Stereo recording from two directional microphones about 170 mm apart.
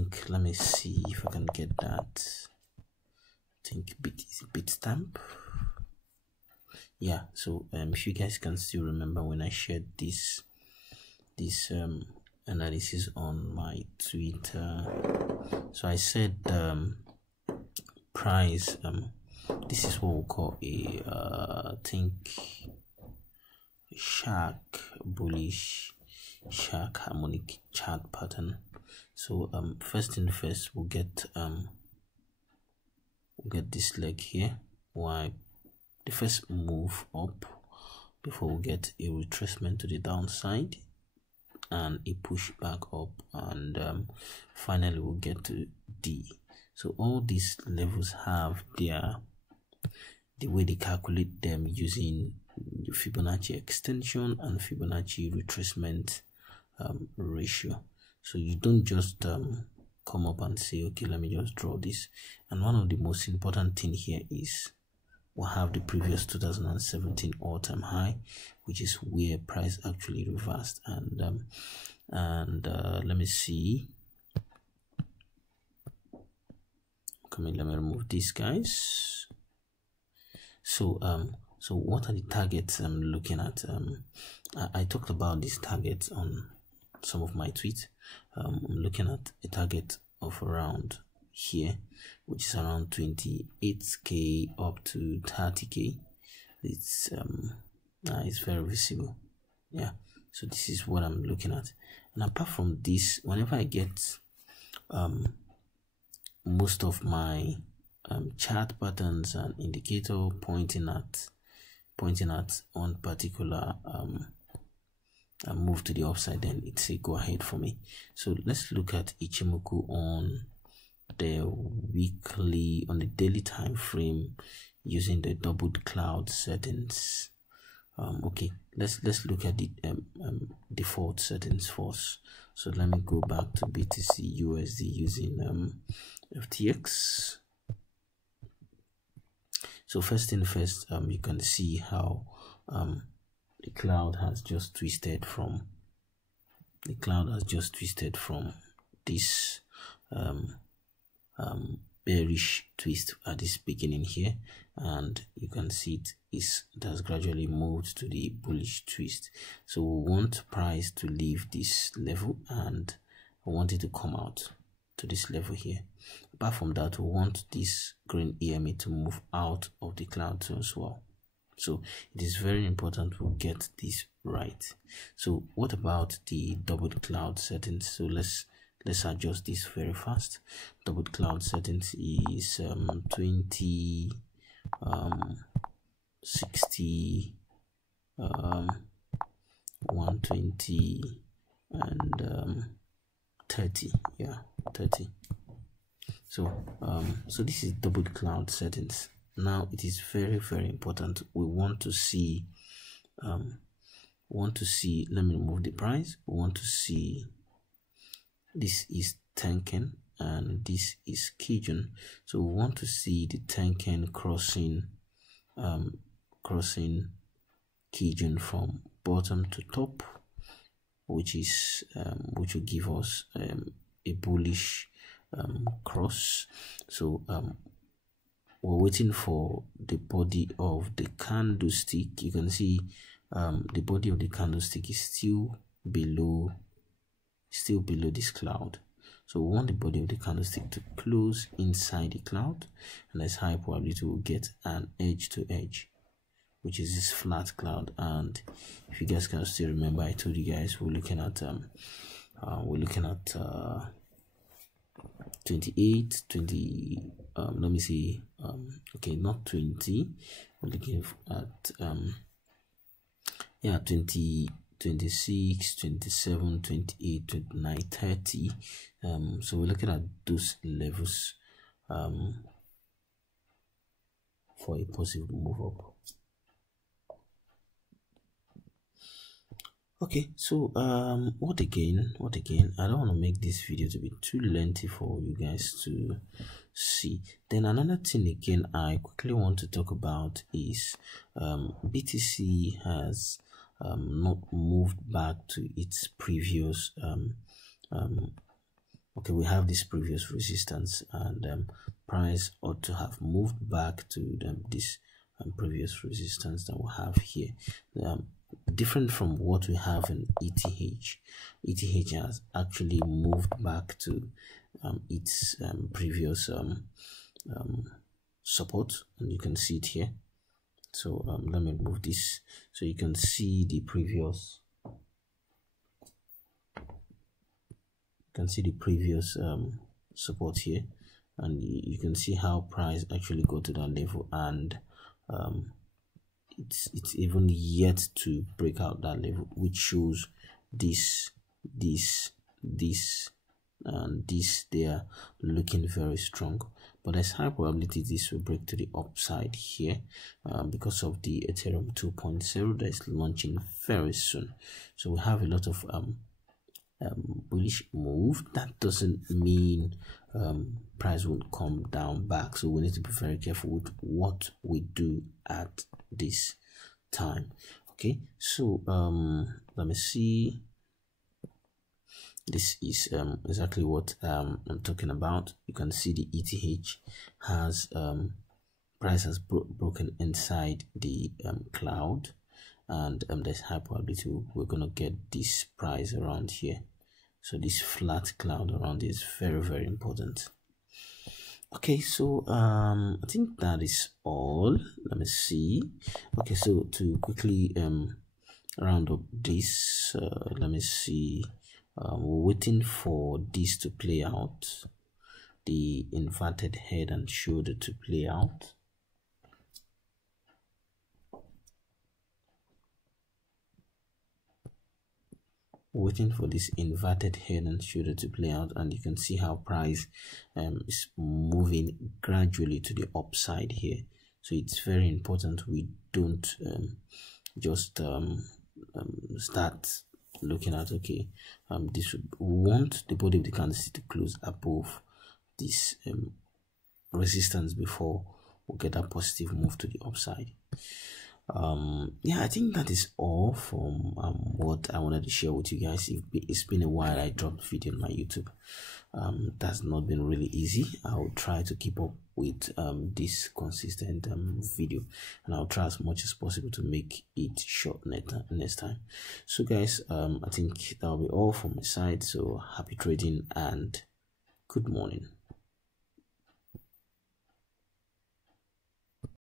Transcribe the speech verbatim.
Let me see if I can get that. I think bit is Bitstamp. Yeah, so um if you guys can still remember when I shared this this um analysis on my Twitter, so I said um price um this is what we call a uh think shark bullish shark harmonic chart pattern. So um first thing first, we'll get um we'll get this leg here. Why the first move up before we get a retracement to the downside and a push back up, and um, finally we'll get to D. So all these levels have their the way they calculate them using Fibonacci extension and Fibonacci retracement um, ratio. So you don't just um, come up and say, okay, let me just draw this. And one of the most important thing here is we'll have the previous two thousand seventeen all-time high, which is where price actually reversed. And um, and uh, let me see. Come in, let me remove these guys. So um, so what are the targets I'm looking at? Um, I, I talked about these targets on some of my tweets. Um, I'm looking at a target of around here, which is around twenty-eight K up to thirty K. It's um uh, it's very visible. Yeah, so this is what I'm looking at. And apart from this, whenever I get um most of my um chart patterns and indicator pointing at pointing at one particular um and move to the upside, then it's a go ahead for me. So let's look at Ichimoku on the weekly, on the daily time frame using the doubled cloud settings. Um okay, let's let's look at the um, um default settings first. So let me go back to B T C U S D using um F T X. So first thing first, um you can see how um the cloud has just twisted from the cloud has just twisted from this um um bearish twist at this beginning here, and you can see it is it has gradually moved to the bullish twist. So we want price to leave this level, and I want it to come out to this level here. Apart from that, we want this green E M A to move out of the cloud as well. So it is very important we get this right. So what about the doubled cloud settings? So let's let's adjust this very fast. Doubled cloud settings is um twenty um sixty um one twenty and um thirty. Yeah, thirty. So um so this is doubled cloud settings. Now it is very very important. We want to see um want to see let me remove the price. We want to see this is Tenkan and this is Kijun. So we want to see the Tenkan crossing um crossing Kijun from bottom to top, which is um which will give us um a bullish um cross. So um we're waiting for the body of the candlestick. You can see um the body of the candlestick is still below still below this cloud. So we want the body of the candlestick to close inside the cloud, and there's high probability we'll get an edge to edge, which is this flat cloud. And if you guys can still remember, I told you guys we're looking at um uh, we're looking at uh twenty-eight, twenty, um let me see, um okay, not twenty, we're looking at um yeah twenty, twenty-six, twenty-seven, twenty-eight, twenty-nine, thirty. Um so we're looking at those levels um for a possible move up. Okay, so um what again what again I don't want to make this video to be too lengthy for you guys to see. Then another thing again I quickly want to talk about is um B T C has um not moved back to its previous um um okay we have this previous resistance, and um price ought to have moved back to um, this um, previous resistance that we have here. um Different from what we have in E T H. E T H has actually moved back to um, its um, previous um, um, support, and you can see it here. So um, let me move this so you can see the previous. You can see the previous um, support here, and you, you can see how price actually go to that level, and um, It's, it's even yet to break out that level, which shows this this this and this they are looking very strong. But there's high probability this will break to the upside here um, because of the Ethereum two point oh that is launching very soon. So we have a lot of um, um bullish move. That doesn't mean um price won't come down back, so we need to be very careful with what we do at this time. Okay, so um let me see, this is um exactly what um I'm talking about. You can see the E T H has um price has bro broken inside the um cloud, and um there's high probability we're gonna get this price around here. So this flat cloud around is very very important. Okay, so um I think that is all. Let me see. Okay, so to quickly um round up this, uh, let me see, um, we're waiting for this to play out, the inverted head and shoulder to play out. Waiting for this inverted head and shoulder to play out, and you can see how price um, is moving gradually to the upside here. So it's very important we don't um, just um, um, start looking at okay um, this would we want the body of the candlestick to close above this um, resistance before we get a positive move to the upside. Um yeah, I think that is all from um what I wanted to share with you guys. It's been a while I dropped video on my YouTube. Um that's not been really easy. I'll try to keep up with um this consistent um video, and I'll try as much as possible to make it short next time. So guys, um I think that'll be all from my side. So happy trading and good morning.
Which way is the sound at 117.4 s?
10° left (ahead or behind).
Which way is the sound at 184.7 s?
Centre (ahead or behind).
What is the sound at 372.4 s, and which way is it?
Speech, 20° left (ahead or behind).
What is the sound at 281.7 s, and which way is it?
Speech, centre (ahead or behind).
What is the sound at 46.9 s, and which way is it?
Speech, 15° left (ahead or behind).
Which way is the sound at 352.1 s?
15° left (ahead or behind).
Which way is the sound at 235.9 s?
20° left (ahead or behind).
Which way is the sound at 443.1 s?
20° left (ahead or behind).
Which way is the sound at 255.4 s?
15° left (ahead or behind).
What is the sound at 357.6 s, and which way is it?
Speech, 15° left (ahead or behind).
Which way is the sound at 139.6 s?
15° left (ahead or behind).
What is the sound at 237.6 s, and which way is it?
Speech, 15° left (ahead or behind).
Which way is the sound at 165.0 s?
20° left (ahead or behind).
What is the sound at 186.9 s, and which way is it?
Speech, 55° left (ahead or behind).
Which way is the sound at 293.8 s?
20° left (ahead or behind).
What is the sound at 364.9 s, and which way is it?
Speech, 15° left (ahead or behind).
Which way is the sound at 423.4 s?
5° left (ahead or behind).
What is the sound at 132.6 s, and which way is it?
Speech, 15° left (ahead or behind).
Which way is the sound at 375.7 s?
5° left (ahead or behind).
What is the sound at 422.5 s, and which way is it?
Speech, 10° left (ahead or behind).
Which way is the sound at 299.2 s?
10° left (ahead or behind).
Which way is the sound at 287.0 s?
15° left (ahead or behind).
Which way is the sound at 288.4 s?
5° left (ahead or behind).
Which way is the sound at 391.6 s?
5° left (ahead or behind).